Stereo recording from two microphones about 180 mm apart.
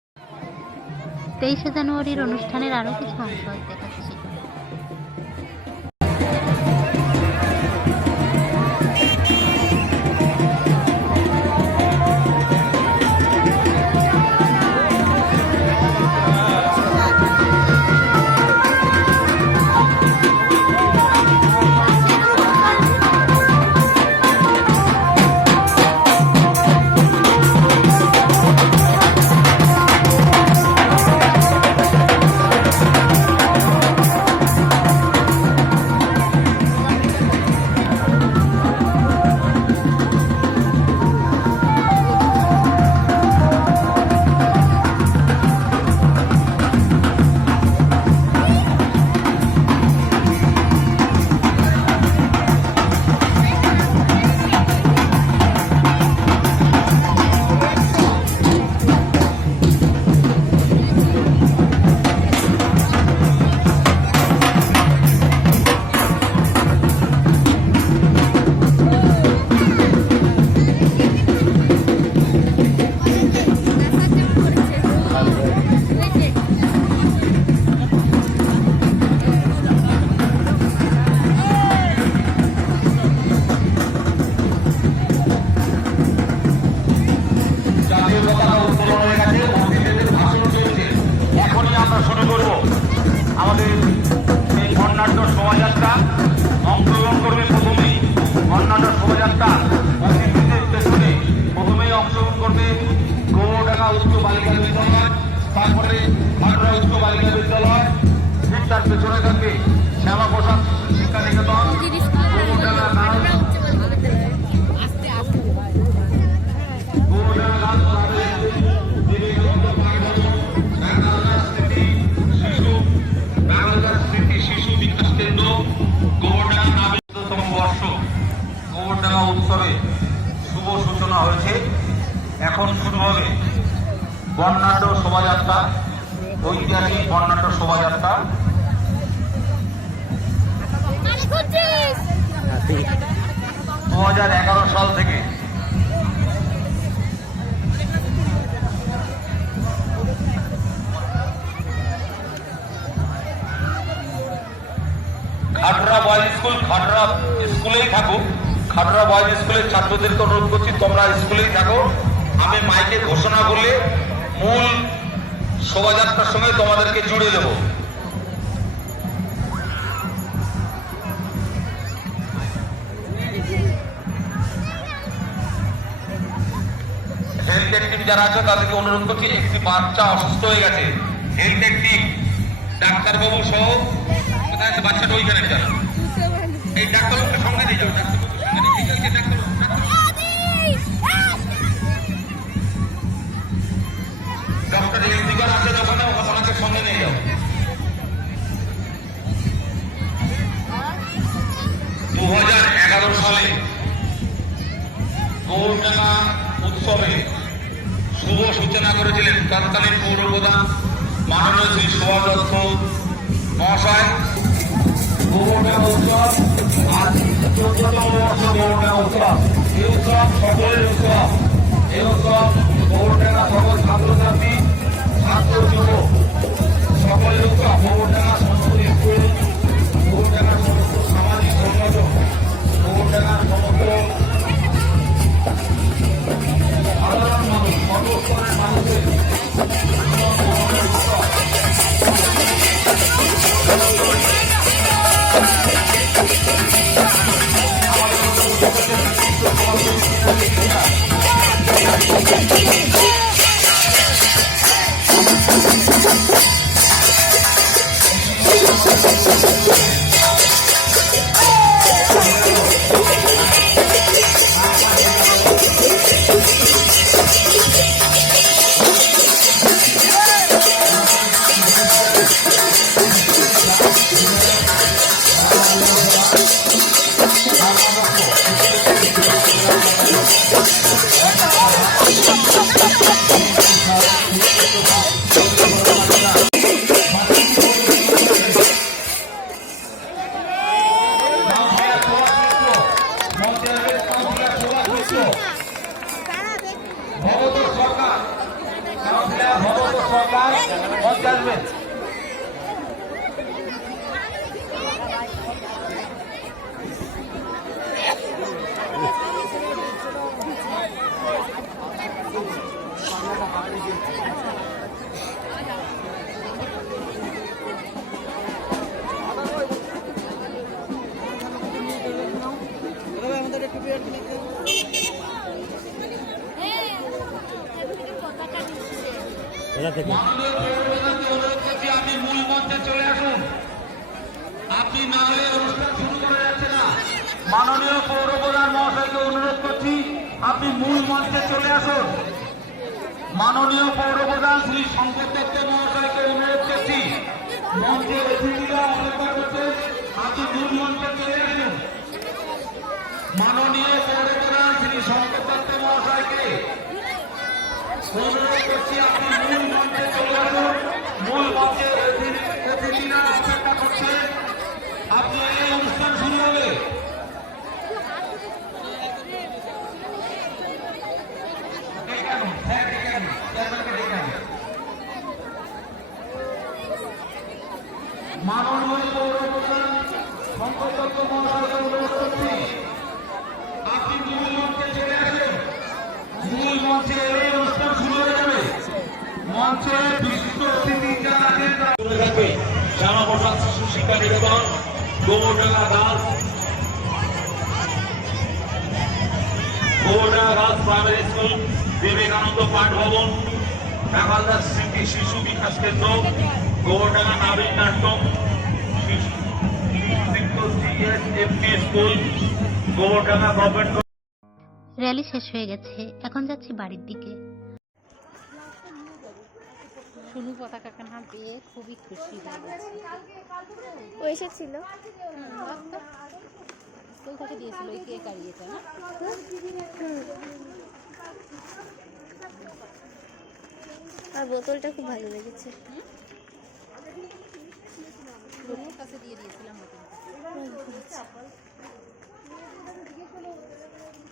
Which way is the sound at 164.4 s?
35° left (ahead or behind).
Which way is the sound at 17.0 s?
25° right (ahead or behind).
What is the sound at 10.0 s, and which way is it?
Music, 45° right (ahead or behind).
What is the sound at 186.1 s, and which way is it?
Music, 55° left (ahead or behind).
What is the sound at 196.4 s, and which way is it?
Music, 60° left (ahead or behind).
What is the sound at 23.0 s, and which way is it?
Music, 20° right (ahead or behind).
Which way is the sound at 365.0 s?
50° right (ahead or behind).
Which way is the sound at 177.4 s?
20° left (ahead or behind).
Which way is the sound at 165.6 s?
35° left (ahead or behind).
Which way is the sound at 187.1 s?
45° left (ahead or behind).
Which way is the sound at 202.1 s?
50° left (ahead or behind).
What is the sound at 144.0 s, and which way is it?
A man's voice, 10° left (ahead or behind).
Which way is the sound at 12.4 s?
40° right (ahead or behind).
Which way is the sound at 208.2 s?
50° left (ahead or behind).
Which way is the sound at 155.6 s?
35° left (ahead or behind).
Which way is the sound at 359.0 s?
65° right (ahead or behind).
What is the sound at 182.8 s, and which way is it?
Speech, 75° left (ahead or behind).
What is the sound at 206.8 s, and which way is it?
Basketball bounce, 30° left (ahead or behind).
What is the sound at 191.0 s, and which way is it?
Music, 10° right (ahead or behind).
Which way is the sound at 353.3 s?
55° right (ahead or behind).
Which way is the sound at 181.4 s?
50° left (ahead or behind).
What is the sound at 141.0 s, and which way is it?
Vehicle, 30° left (ahead or behind).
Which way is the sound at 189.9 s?
20° left (ahead or behind).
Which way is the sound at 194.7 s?
55° left (ahead or behind).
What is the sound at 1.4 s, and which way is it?
A woman's voice, centre (ahead or behind).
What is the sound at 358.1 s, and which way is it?
Speech, 60° right (ahead or behind).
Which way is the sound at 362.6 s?
70° right (ahead or behind).